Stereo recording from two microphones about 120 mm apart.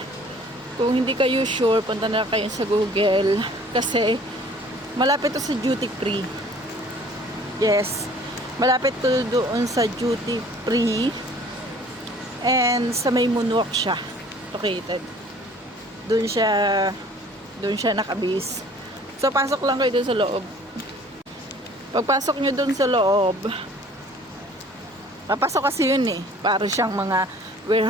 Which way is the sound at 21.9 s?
30° right (ahead or behind).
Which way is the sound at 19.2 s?
25° right (ahead or behind).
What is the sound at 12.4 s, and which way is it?
Speech, 30° right (ahead or behind).